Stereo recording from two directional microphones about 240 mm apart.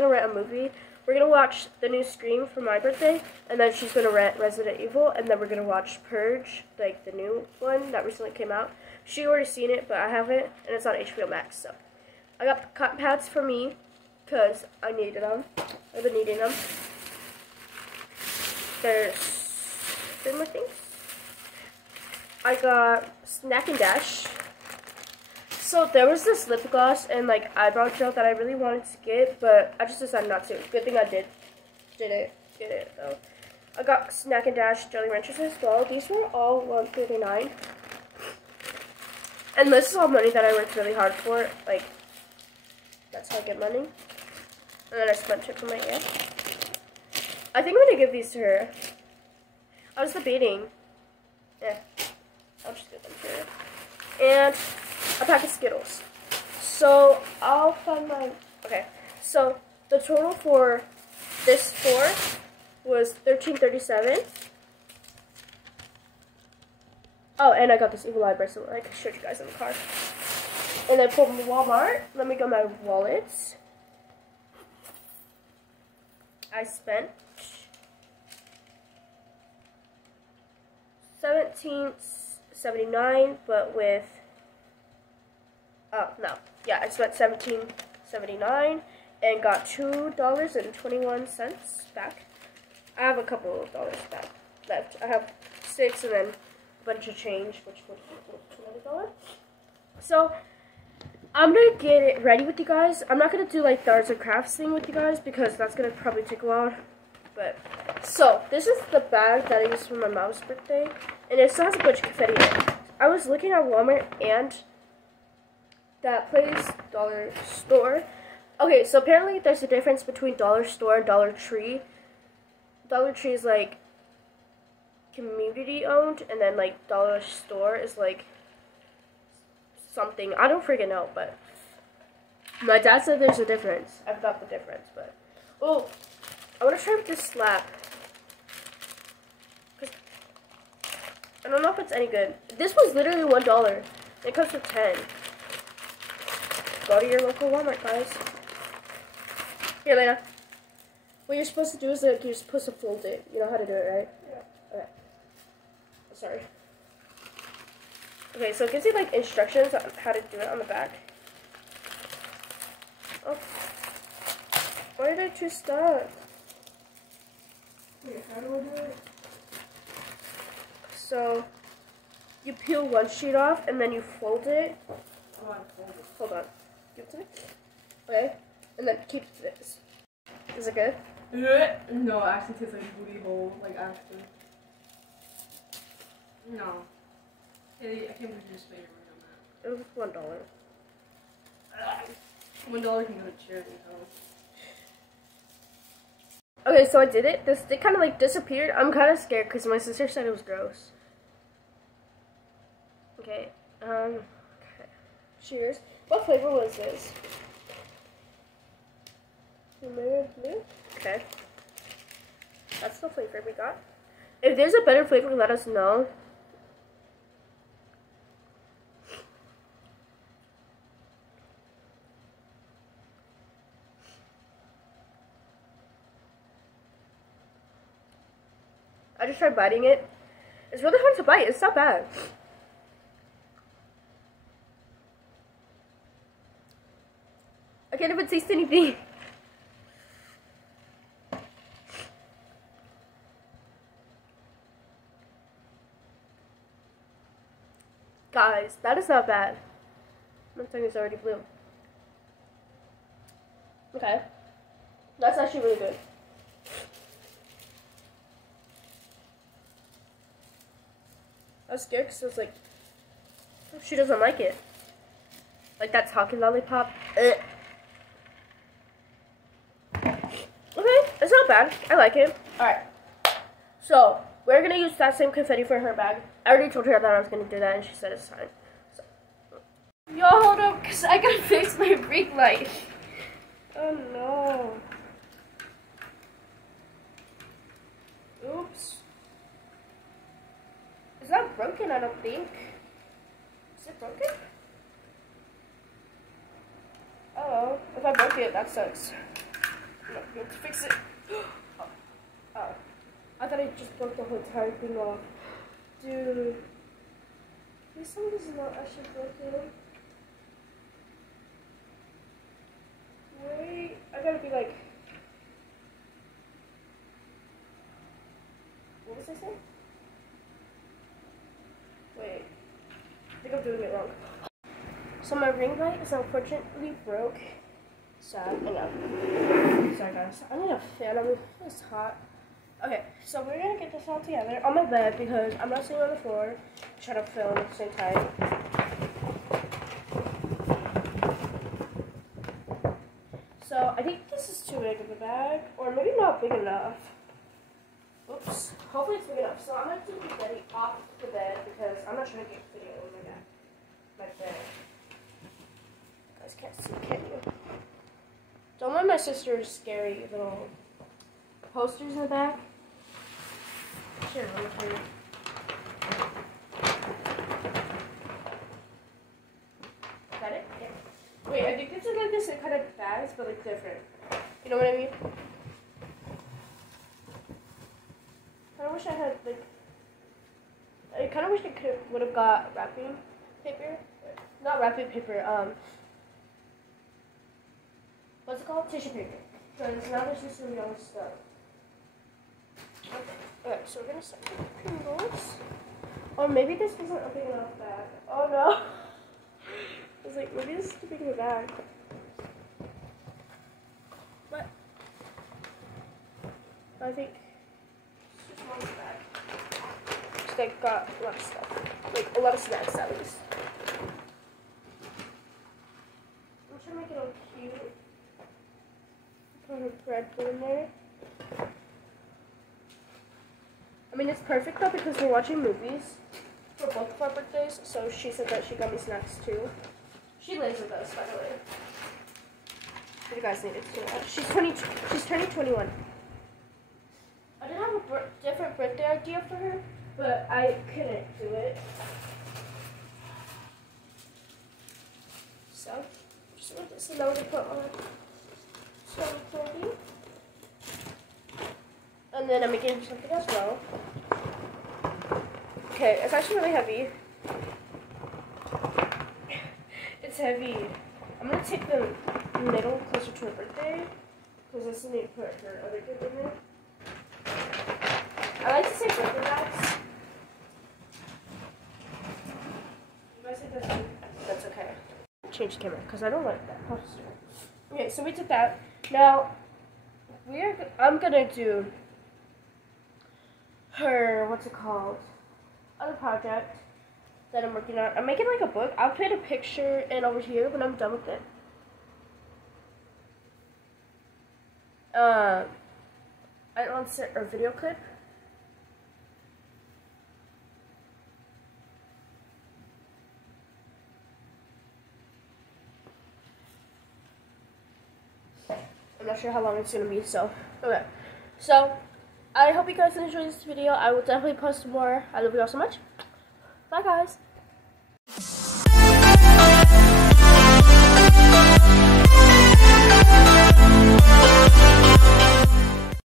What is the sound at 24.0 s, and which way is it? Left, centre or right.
A woman's voice, centre.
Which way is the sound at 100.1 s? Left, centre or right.
Centre.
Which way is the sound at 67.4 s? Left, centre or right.
Centre.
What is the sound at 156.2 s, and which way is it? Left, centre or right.
Speech, right.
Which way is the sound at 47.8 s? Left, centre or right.
Centre.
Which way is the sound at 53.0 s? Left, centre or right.
Centre.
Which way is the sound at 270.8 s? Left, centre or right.
Centre.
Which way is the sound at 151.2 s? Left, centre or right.
Centre.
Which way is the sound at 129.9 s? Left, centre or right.
Centre.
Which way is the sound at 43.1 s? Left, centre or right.
Centre.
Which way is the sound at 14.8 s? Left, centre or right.
Centre.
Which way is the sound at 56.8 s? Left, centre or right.
Centre.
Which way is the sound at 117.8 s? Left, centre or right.
Centre.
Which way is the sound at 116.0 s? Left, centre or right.
Centre.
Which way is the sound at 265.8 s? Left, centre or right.
Centre.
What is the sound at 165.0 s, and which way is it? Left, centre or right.
Speech, centre.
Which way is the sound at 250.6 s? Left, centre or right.
Centre.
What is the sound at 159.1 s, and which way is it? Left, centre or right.
Speech, centre.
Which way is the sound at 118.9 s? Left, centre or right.
Centre.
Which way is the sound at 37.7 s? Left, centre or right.
Centre.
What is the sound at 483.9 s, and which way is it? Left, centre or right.
A woman's voice, centre.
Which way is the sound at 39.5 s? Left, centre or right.
Centre.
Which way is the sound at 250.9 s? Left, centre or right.
Centre.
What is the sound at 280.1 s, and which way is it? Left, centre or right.
A woman's voice, centre.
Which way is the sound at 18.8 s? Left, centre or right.
Centre.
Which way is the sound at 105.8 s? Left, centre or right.
Centre.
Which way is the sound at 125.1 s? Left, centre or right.
Centre.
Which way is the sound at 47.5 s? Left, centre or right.
Centre.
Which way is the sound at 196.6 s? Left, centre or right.
Centre.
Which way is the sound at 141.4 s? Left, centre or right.
Centre.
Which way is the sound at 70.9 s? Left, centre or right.
Right.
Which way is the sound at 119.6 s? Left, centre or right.
Centre.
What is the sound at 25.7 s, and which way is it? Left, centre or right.
A woman's voice, centre.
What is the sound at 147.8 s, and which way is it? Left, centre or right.
Crumpling, centre.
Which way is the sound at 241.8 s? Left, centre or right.
Centre.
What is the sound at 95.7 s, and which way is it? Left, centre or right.
A woman's voice, centre.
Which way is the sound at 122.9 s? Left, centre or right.
Centre.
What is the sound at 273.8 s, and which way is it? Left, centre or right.
A woman's voice, centre.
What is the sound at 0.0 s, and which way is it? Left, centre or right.
A woman's voice, centre.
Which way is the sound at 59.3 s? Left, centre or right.
Centre.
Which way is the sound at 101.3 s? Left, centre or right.
Centre.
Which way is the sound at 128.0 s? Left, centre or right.
Centre.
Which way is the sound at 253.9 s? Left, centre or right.
Centre.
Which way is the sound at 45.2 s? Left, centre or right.
Centre.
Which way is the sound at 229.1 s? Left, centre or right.
Centre.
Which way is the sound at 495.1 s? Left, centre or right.
Centre.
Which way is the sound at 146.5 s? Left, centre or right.
Centre.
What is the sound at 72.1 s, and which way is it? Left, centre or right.
A woman's voice, centre.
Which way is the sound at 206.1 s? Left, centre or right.
Centre.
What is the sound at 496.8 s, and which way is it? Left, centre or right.
A woman's voice, centre.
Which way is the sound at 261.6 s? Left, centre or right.
Centre.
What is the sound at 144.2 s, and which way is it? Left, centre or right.
Speech, centre.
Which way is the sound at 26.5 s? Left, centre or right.
Centre.